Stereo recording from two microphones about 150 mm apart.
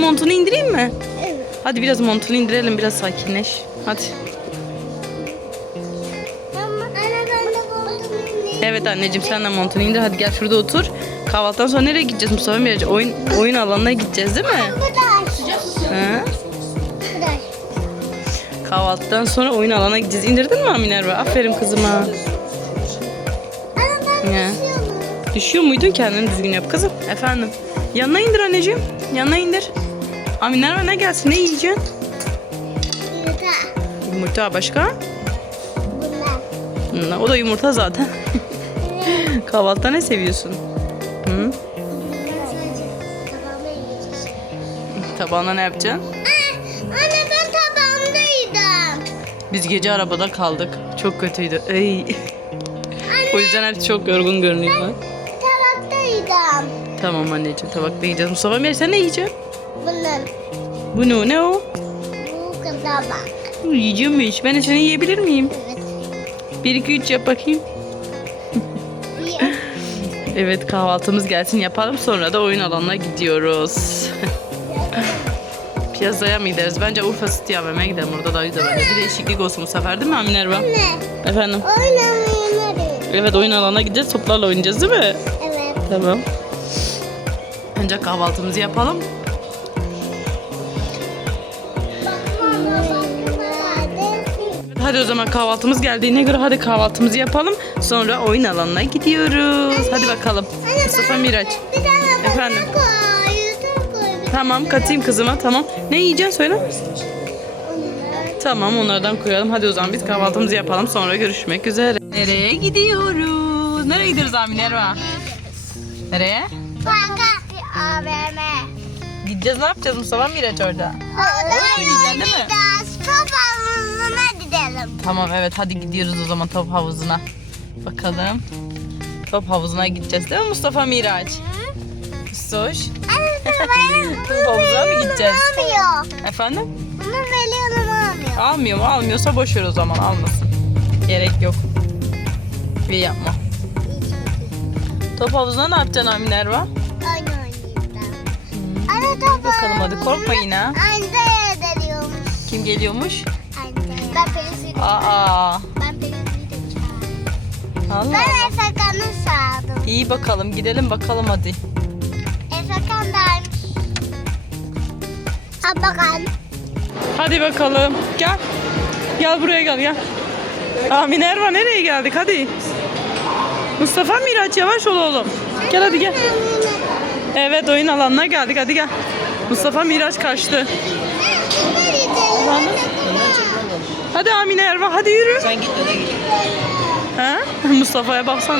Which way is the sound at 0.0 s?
Centre (ahead or behind).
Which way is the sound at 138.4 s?
35° left (ahead or behind).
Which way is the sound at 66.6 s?
5° left (ahead or behind).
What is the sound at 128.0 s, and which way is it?
Speech, 50° left (ahead or behind).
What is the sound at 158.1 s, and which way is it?
Music, 10° right (ahead or behind).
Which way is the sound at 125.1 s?
30° left (ahead or behind).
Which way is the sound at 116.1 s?
30° left (ahead or behind).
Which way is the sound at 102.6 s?
90° right.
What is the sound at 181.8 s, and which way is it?
Children playing, 55° right (ahead or behind).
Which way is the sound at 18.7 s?
15° right (ahead or behind).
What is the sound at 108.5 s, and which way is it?
Speech, 15° right (ahead or behind).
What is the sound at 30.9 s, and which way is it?
Speech, 15° right (ahead or behind).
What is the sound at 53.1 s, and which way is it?
Music, 90° right.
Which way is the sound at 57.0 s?
25° right (ahead or behind).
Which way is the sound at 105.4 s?
25° right (ahead or behind).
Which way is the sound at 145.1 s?
30° left (ahead or behind).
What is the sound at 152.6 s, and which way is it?
Speech, 25° left (ahead or behind).